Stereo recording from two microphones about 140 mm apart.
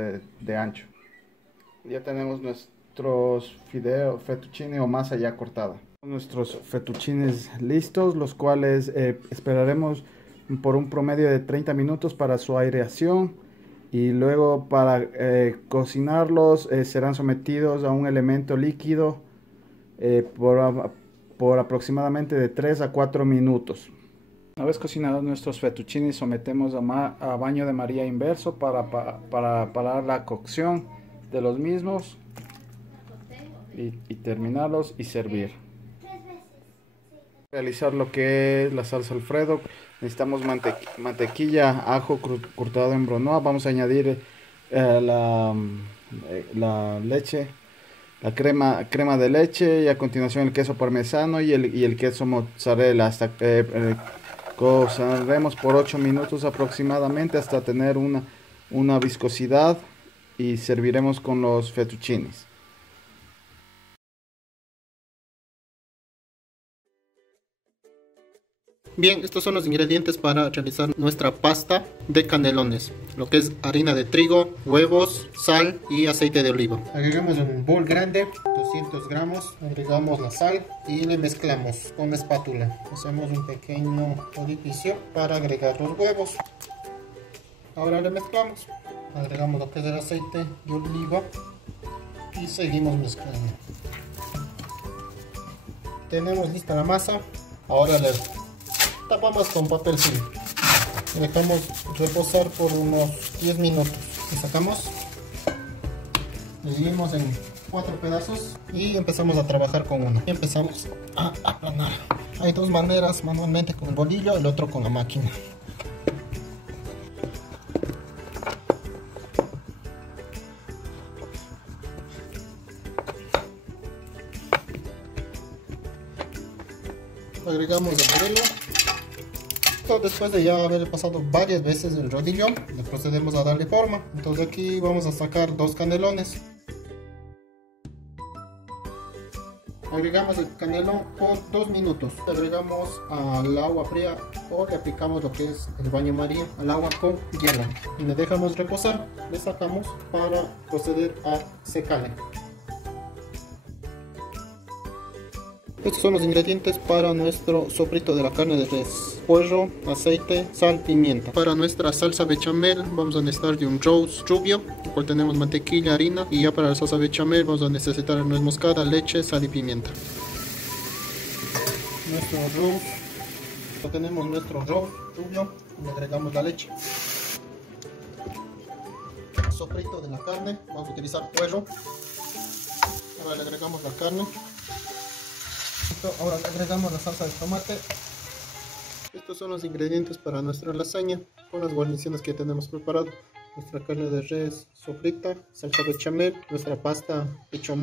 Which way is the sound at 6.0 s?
15° right (ahead or behind).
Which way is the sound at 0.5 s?
10° left (ahead or behind).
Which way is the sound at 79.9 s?
90° right.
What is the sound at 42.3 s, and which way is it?
Speech, 20° right (ahead or behind).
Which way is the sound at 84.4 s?
90° right.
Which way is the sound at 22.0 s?
10° right (ahead or behind).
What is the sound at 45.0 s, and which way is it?
Speech, 25° right (ahead or behind).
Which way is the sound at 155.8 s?
20° right (ahead or behind).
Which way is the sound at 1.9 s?
Centre (ahead or behind).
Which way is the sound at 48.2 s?
5° right (ahead or behind).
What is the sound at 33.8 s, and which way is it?
Speech, 10° right (ahead or behind).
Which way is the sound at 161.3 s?
5° right (ahead or behind).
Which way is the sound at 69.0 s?
15° right (ahead or behind).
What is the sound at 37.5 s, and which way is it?
Speech, 5° right (ahead or behind).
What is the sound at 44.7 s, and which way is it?
Speech, 10° right (ahead or behind).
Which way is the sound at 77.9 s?
90° right.